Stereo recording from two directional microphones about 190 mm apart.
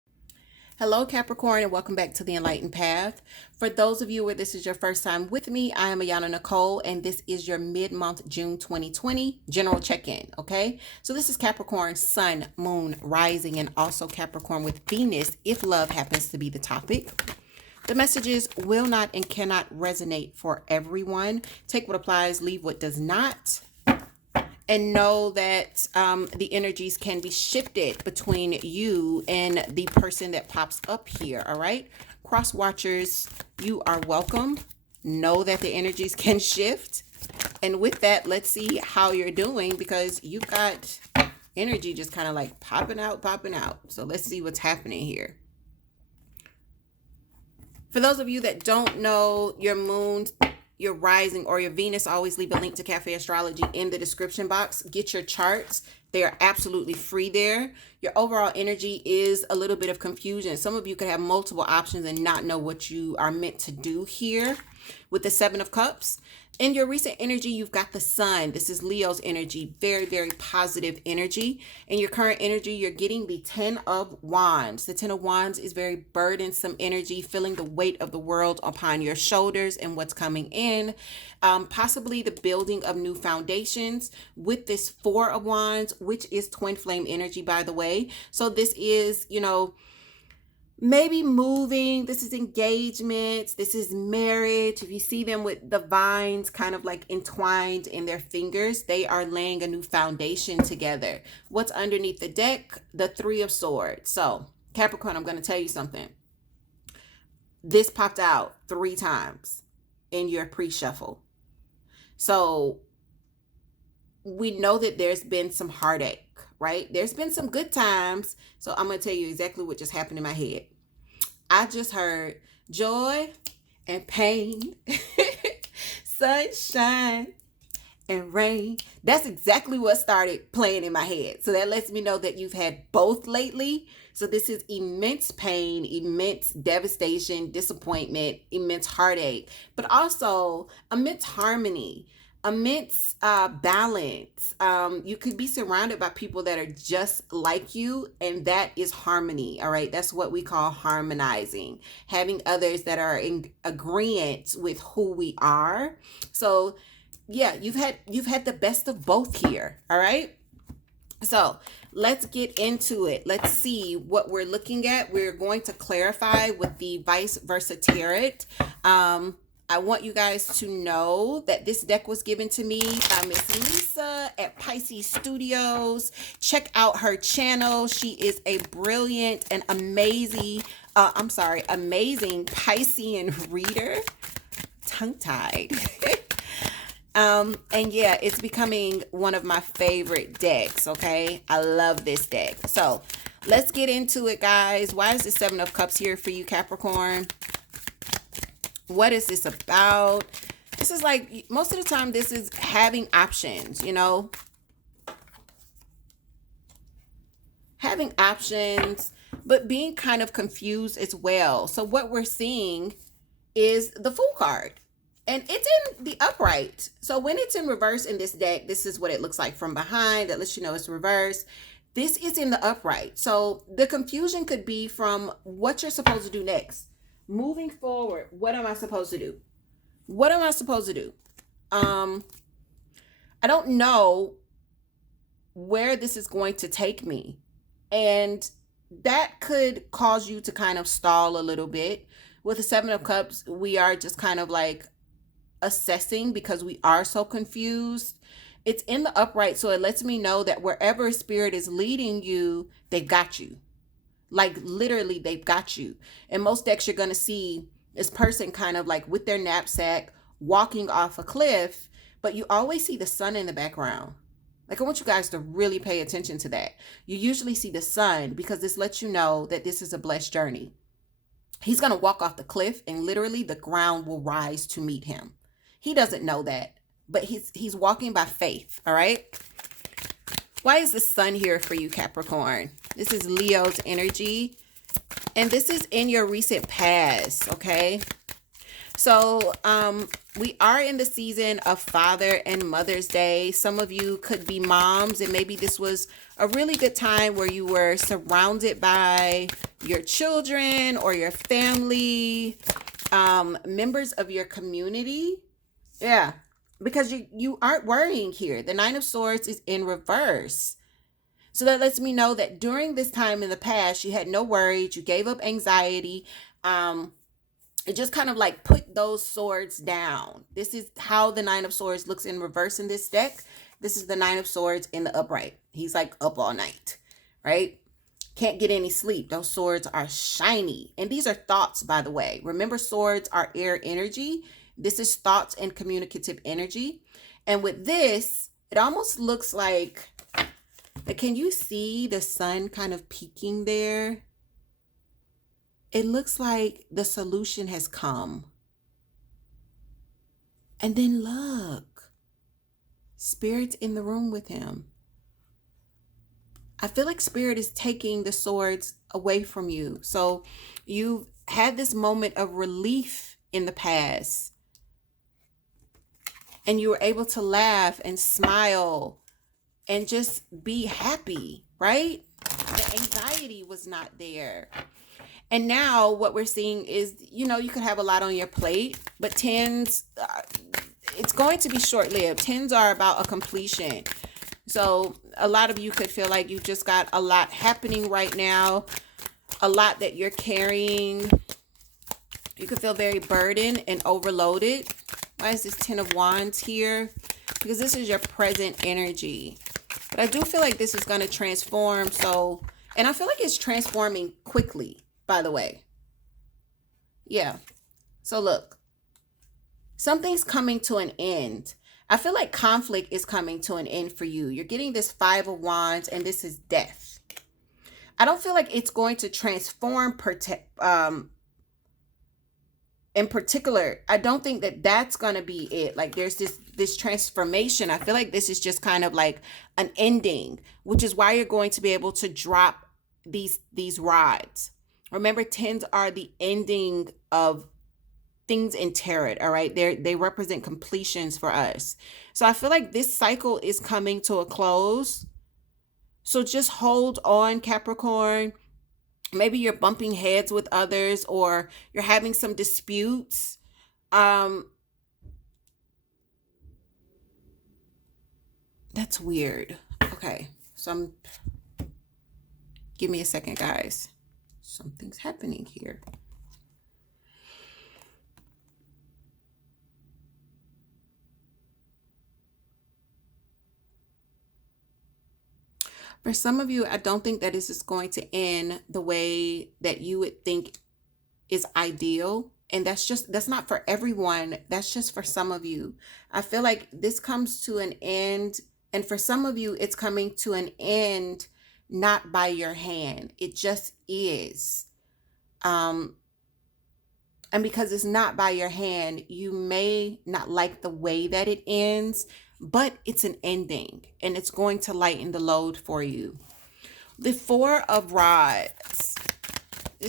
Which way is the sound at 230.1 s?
35° right (ahead or behind).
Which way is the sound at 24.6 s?
40° right (ahead or behind).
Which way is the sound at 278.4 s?
35° right (ahead or behind).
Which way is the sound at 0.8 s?
25° right (ahead or behind).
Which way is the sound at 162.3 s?
30° right (ahead or behind).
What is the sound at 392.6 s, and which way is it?
Speech, 30° right (ahead or behind).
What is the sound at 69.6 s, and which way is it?
Speech, 30° right (ahead or behind).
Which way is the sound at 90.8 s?
20° right (ahead or behind).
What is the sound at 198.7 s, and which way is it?
Speech, 40° right (ahead or behind).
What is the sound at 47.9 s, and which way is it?
Speech, 50° right (ahead or behind).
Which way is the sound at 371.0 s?
30° right (ahead or behind).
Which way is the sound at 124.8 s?
30° right (ahead or behind).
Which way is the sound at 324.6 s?
15° right (ahead or behind).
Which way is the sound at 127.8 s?
20° right (ahead or behind).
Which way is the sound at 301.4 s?
40° right (ahead or behind).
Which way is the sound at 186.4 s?
35° right (ahead or behind).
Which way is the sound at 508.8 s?
25° right (ahead or behind).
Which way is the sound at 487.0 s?
20° right (ahead or behind).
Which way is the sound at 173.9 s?
30° right (ahead or behind).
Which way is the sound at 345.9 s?
30° right (ahead or behind).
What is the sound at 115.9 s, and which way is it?
A woman's voice, 20° right (ahead or behind).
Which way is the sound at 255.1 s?
25° right (ahead or behind).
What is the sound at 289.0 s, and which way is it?
Speech, 45° right (ahead or behind).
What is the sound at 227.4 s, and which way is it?
Speech, 45° left (ahead or behind).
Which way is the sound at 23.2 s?
30° right (ahead or behind).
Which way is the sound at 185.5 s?
35° right (ahead or behind).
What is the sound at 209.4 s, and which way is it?
Speech, 40° right (ahead or behind).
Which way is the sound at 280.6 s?
40° right (ahead or behind).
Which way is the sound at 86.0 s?
15° right (ahead or behind).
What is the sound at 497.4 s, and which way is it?
Speech, 25° right (ahead or behind).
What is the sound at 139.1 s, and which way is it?
A woman's voice, 25° right (ahead or behind).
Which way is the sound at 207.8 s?
25° right (ahead or behind).